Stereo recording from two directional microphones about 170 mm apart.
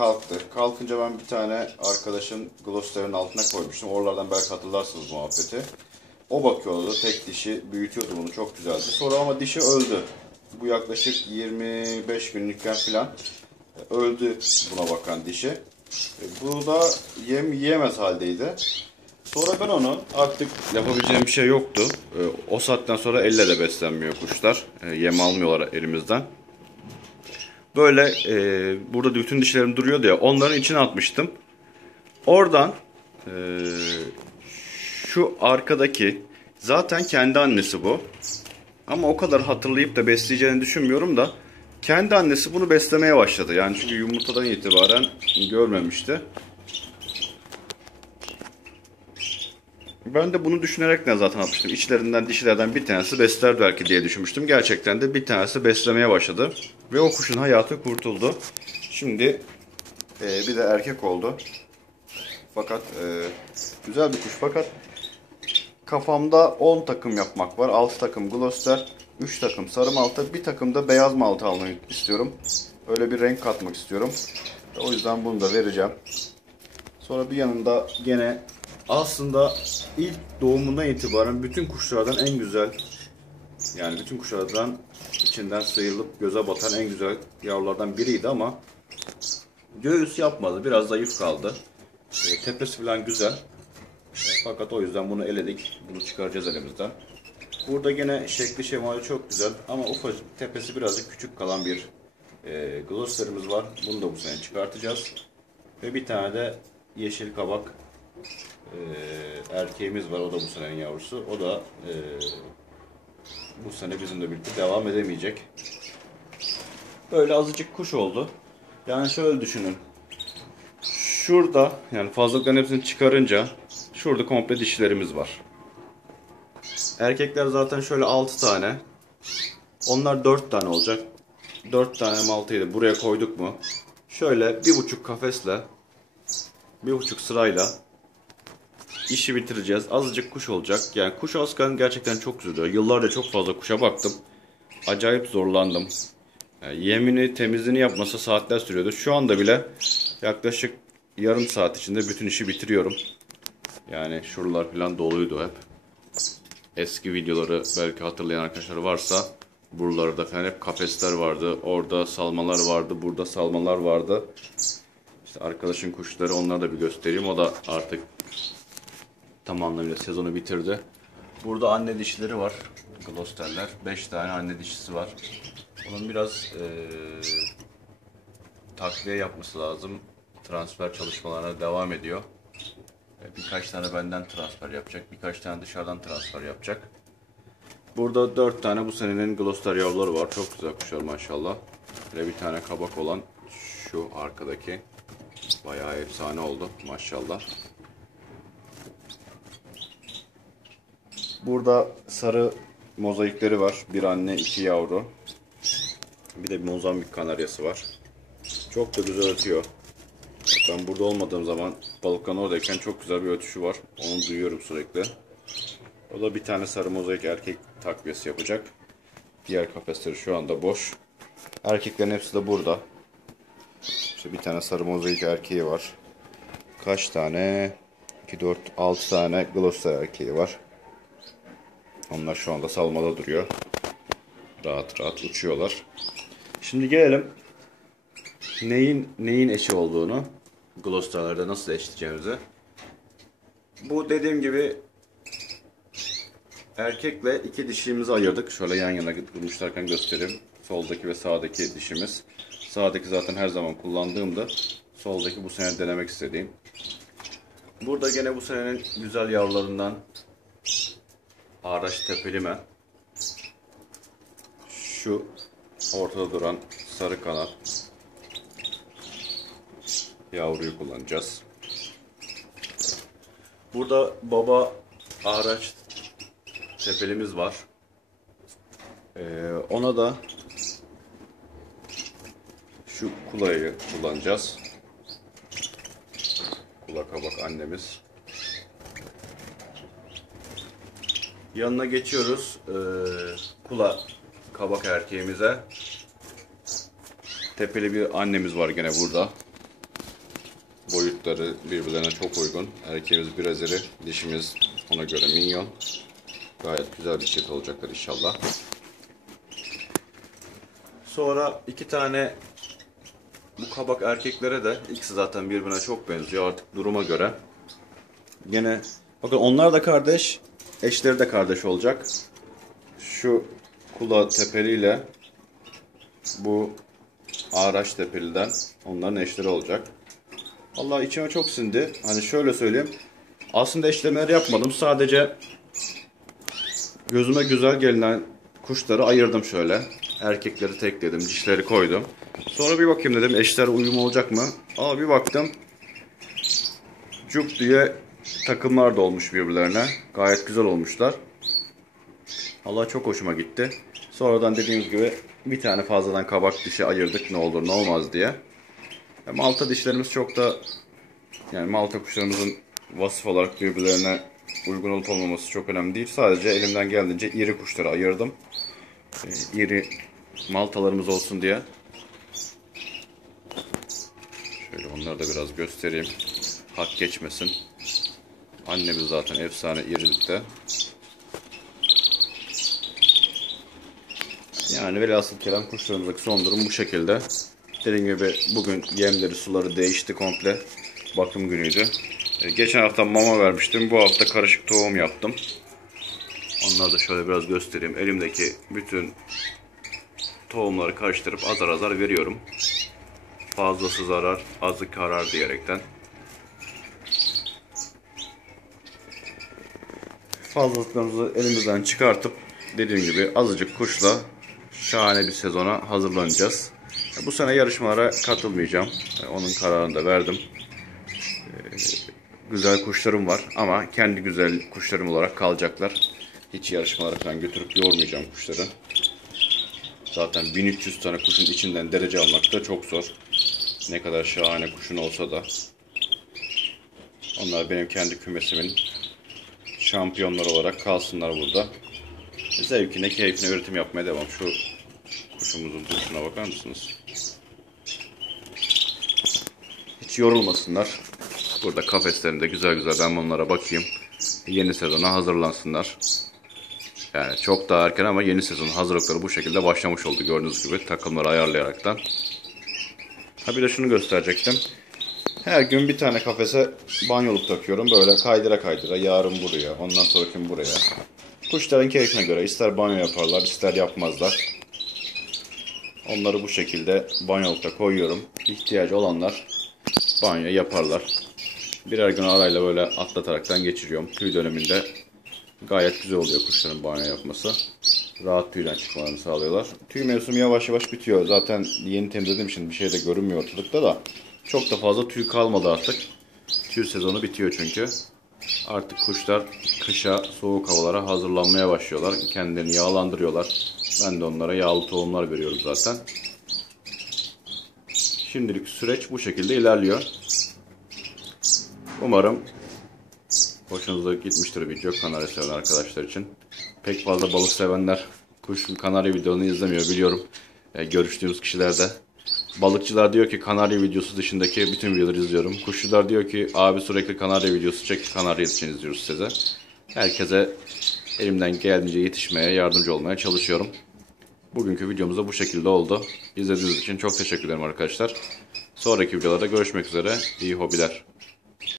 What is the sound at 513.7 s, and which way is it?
Speech, 5° left (ahead or behind).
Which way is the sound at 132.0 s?
Centre (ahead or behind).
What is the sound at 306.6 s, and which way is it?
Speech, 20° right (ahead or behind).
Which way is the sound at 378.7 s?
5° right (ahead or behind).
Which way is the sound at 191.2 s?
15° right (ahead or behind).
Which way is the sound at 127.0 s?
5° right (ahead or behind).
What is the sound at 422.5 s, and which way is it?
Speech, 20° right (ahead or behind).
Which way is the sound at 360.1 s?
10° right (ahead or behind).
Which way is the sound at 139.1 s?
5° right (ahead or behind).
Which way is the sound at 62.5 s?
Centre (ahead or behind).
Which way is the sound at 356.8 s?
10° right (ahead or behind).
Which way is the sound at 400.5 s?
Centre (ahead or behind).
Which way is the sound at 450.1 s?
Centre (ahead or behind).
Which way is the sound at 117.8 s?
Centre (ahead or behind).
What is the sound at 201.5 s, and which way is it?
Speech, 20° right (ahead or behind).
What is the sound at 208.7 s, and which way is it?
Speech, 15° right (ahead or behind).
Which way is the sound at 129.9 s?
Centre (ahead or behind).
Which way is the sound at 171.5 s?
5° right (ahead or behind).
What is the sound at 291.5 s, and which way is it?
Speech, 25° right (ahead or behind).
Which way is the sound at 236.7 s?
Centre (ahead or behind).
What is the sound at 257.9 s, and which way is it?
Speech, 10° right (ahead or behind).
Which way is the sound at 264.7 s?
50° right (ahead or behind).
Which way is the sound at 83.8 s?
10° right (ahead or behind).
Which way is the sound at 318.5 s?
30° right (ahead or behind).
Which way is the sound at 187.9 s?
25° right (ahead or behind).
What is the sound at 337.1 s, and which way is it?
Speech, 5° right (ahead or behind).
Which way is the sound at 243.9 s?
10° right (ahead or behind).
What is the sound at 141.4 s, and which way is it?
Speech, 5° right (ahead or behind).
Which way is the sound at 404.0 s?
Centre (ahead or behind).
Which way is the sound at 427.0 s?
15° right (ahead or behind).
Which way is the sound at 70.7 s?
Centre (ahead or behind).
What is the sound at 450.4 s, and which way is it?
Speech, 10° right (ahead or behind).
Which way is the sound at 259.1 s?
15° right (ahead or behind).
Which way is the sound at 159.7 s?
15° right (ahead or behind).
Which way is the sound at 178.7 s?
5° right (ahead or behind).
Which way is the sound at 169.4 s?
15° right (ahead or behind).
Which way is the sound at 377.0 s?
Centre (ahead or behind).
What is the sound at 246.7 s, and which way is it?
Speech, 15° right (ahead or behind).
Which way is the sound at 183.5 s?
Centre (ahead or behind).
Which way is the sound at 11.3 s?
10° right (ahead or behind).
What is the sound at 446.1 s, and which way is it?
Speech, 10° right (ahead or behind).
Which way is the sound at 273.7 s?
30° right (ahead or behind).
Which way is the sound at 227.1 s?
5° right (ahead or behind).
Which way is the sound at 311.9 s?
5° right (ahead or behind).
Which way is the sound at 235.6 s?
20° right (ahead or behind).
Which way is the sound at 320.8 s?
20° right (ahead or behind).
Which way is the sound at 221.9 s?
15° right (ahead or behind).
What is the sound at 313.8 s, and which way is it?
Speech, 10° right (ahead or behind).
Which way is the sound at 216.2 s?
10° right (ahead or behind).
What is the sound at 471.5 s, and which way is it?
Speech, 5° right (ahead or behind).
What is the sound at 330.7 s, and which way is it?
Speech, 15° right (ahead or behind).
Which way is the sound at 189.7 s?
5° left (ahead or behind).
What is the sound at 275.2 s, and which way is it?
Speech, 10° right (ahead or behind).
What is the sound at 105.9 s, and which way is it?
Speech, 10° right (ahead or behind).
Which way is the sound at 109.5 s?
5° right (ahead or behind).